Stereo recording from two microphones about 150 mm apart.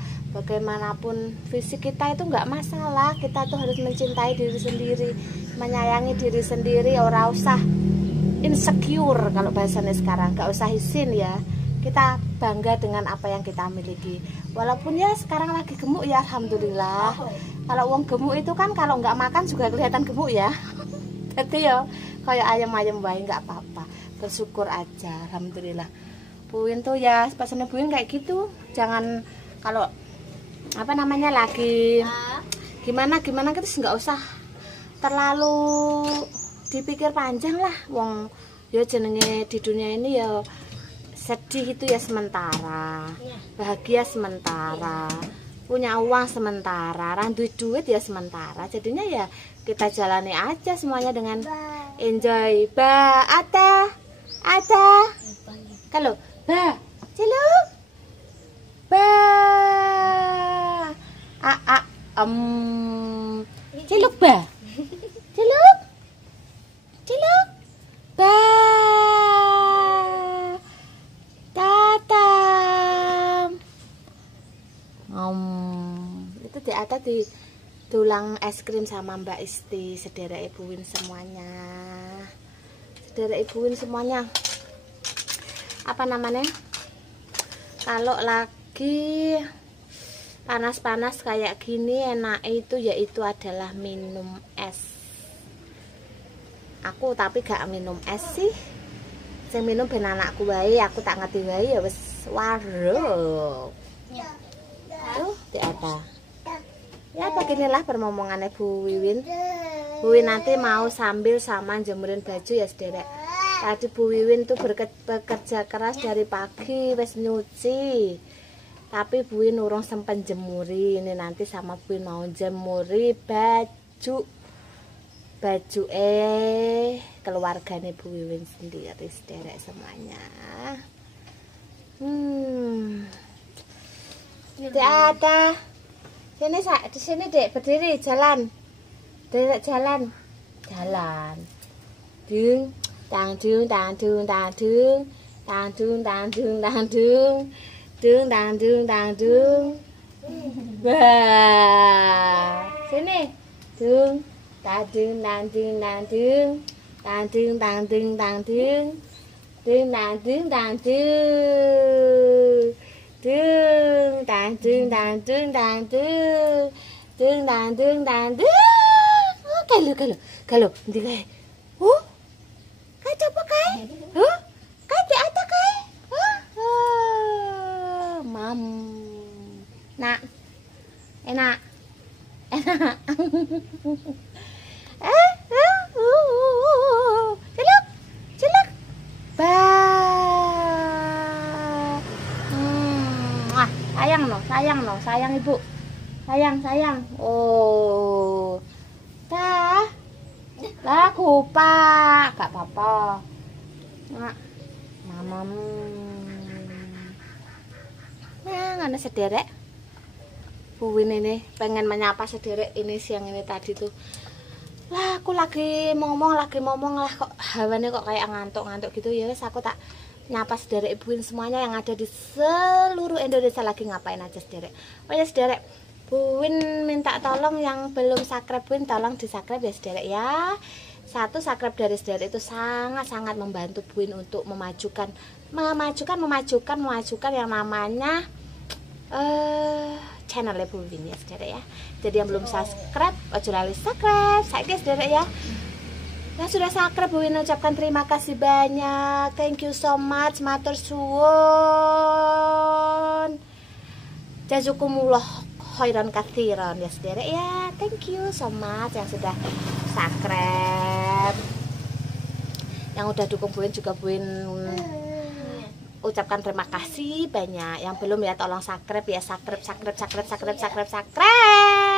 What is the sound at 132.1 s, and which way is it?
A woman's voice, 20° right (ahead or behind).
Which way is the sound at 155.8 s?
35° right (ahead or behind).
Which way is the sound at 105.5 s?
30° right (ahead or behind).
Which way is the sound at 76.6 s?
20° right (ahead or behind).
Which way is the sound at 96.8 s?
15° right (ahead or behind).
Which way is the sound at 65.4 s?
35° right (ahead or behind).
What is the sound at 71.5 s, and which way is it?
Child singing, 35° right (ahead or behind).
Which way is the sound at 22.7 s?
20° right (ahead or behind).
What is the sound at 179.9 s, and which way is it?
Speech, 15° right (ahead or behind).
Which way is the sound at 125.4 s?
15° right (ahead or behind).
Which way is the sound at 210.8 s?
10° right (ahead or behind).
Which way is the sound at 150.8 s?
45° right (ahead or behind).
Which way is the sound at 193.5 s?
5° right (ahead or behind).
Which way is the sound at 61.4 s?
20° right (ahead or behind).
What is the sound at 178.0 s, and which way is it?
Cat, 10° right (ahead or behind).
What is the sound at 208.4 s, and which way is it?
A child's voice, 10° right (ahead or behind).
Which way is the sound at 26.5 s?
Centre (ahead or behind).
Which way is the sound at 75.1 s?
30° right (ahead or behind).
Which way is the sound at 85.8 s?
15° right (ahead or behind).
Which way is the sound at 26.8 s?
10° right (ahead or behind).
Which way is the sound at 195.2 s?
10° right (ahead or behind).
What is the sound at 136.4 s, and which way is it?
Speech, 30° right (ahead or behind).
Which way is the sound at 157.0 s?
45° right (ahead or behind).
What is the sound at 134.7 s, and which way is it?
Child singing, 25° right (ahead or behind).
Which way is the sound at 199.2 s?
15° right (ahead or behind).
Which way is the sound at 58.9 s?
20° right (ahead or behind).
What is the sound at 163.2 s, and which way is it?
Speech, 55° right (ahead or behind).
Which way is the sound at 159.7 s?
35° right (ahead or behind).